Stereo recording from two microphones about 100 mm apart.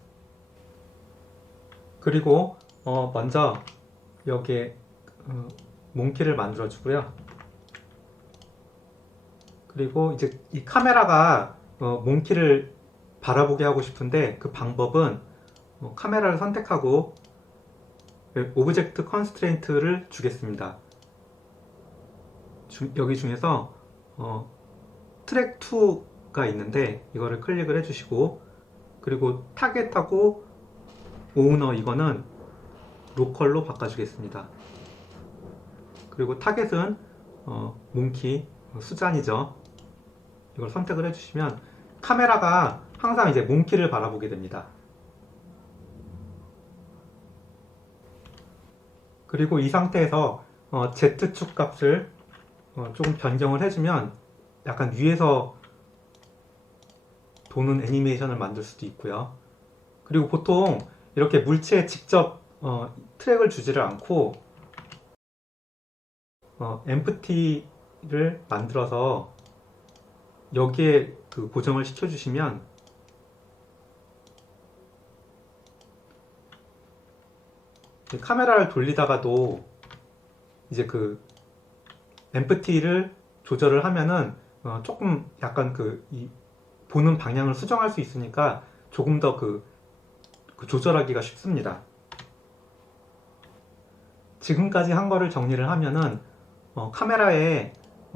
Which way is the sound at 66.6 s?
10° left (ahead or behind).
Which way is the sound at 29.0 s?
10° left (ahead or behind).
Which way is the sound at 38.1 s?
Centre (ahead or behind).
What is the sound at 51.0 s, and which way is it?
Speech, 15° left (ahead or behind).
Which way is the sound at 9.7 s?
20° left (ahead or behind).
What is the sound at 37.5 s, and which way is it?
Speech, 15° left (ahead or behind).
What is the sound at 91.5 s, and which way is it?
Computer keyboard, 5° left (ahead or behind).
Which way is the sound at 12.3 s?
Centre (ahead or behind).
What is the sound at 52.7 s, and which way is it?
Speech, 25° left (ahead or behind).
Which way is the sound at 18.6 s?
Centre (ahead or behind).